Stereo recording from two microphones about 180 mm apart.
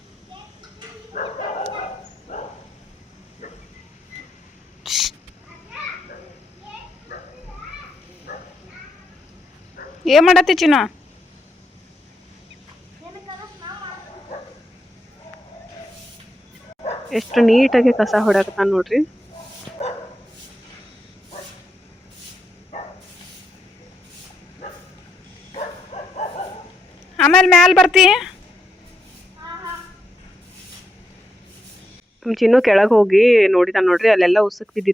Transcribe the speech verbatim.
ಏನ್ ಮಾಡತ್ತಿ ಚಿನ್ನ? ಎಷ್ಟು ನೀಟಾಗಿ ಕಸ ಹೊಡಕತ್ತಾನ ನೋಡ್ರಿ. ಆಮೇಲೆ ಮ್ಯಾಲ ಬರ್ತಿ? ಚಿನ್ನು ಕೆಳಗೆ ಹೋಗಿ ನೋಡಿದ ನೋಡ್ರಿ, ಅಲ್ಲೆಲ್ಲ ಉಸುಕ್ ಬಿದ್ದಿತ್ತು.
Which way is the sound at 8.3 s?
65° left (ahead or behind).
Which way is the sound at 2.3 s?
35° left (ahead or behind).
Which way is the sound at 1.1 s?
35° left (ahead or behind).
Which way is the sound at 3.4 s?
40° left (ahead or behind).